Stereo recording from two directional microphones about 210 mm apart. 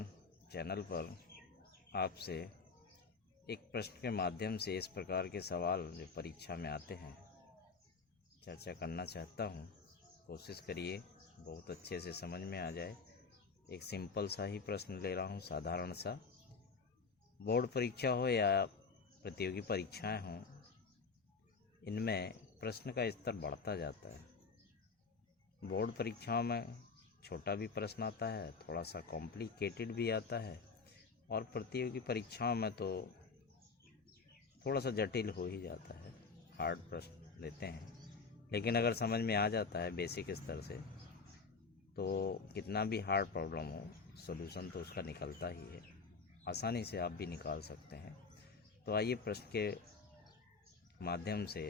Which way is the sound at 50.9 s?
50° left (ahead or behind).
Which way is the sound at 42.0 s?
50° left (ahead or behind).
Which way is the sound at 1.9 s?
50° left (ahead or behind).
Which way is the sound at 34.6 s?
50° left (ahead or behind).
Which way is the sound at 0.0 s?
50° left (ahead or behind).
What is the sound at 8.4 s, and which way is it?
Speech, 50° left (ahead or behind).